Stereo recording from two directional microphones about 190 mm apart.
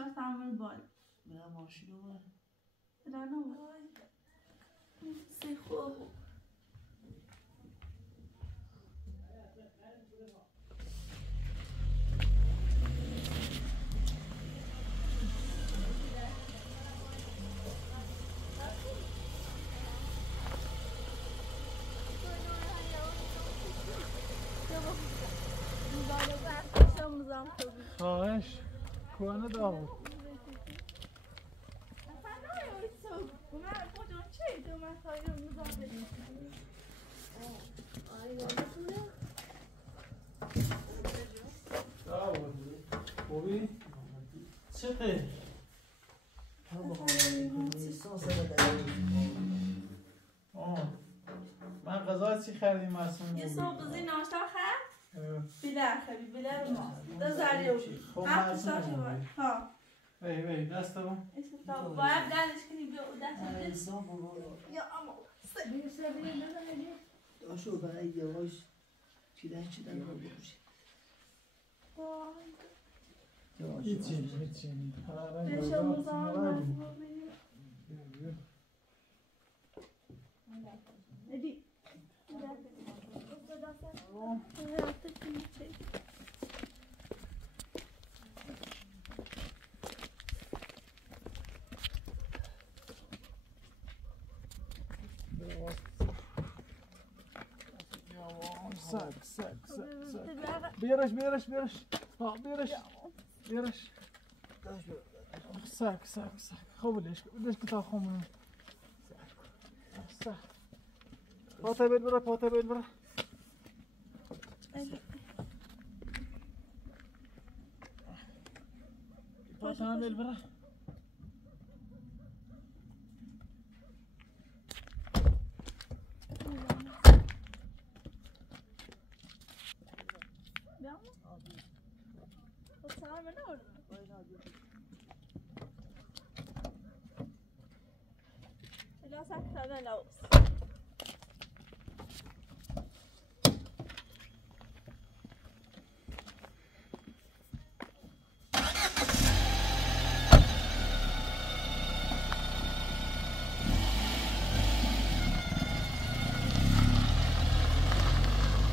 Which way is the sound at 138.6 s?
25° left (ahead or behind).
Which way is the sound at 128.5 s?
25° left (ahead or behind).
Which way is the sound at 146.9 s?
5° left (ahead or behind).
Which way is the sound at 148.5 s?
5° right (ahead or behind).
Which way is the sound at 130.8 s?
20° left (ahead or behind).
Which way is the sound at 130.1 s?
10° left (ahead or behind).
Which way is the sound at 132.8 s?
25° left (ahead or behind).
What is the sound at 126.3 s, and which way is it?
Pigeon, 20° left (ahead or behind).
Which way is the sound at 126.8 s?
15° left (ahead or behind).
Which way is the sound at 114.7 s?
10° left (ahead or behind).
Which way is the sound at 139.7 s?
25° left (ahead or behind).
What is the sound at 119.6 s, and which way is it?
A man's voice, 35° left (ahead or behind).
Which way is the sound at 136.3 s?
20° left (ahead or behind).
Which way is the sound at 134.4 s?
Centre (ahead or behind).